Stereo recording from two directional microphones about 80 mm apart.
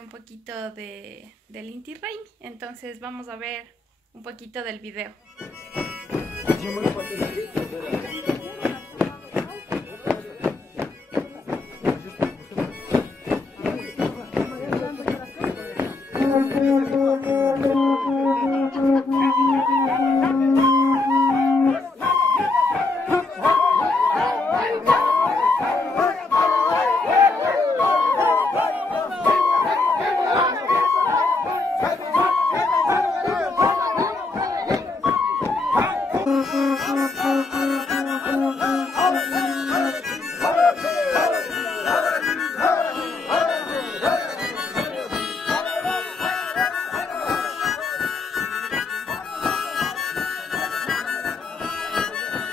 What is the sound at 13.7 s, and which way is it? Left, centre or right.
Music, centre.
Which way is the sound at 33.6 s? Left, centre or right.
Right.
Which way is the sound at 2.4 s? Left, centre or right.
Centre.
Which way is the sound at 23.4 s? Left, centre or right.
Centre.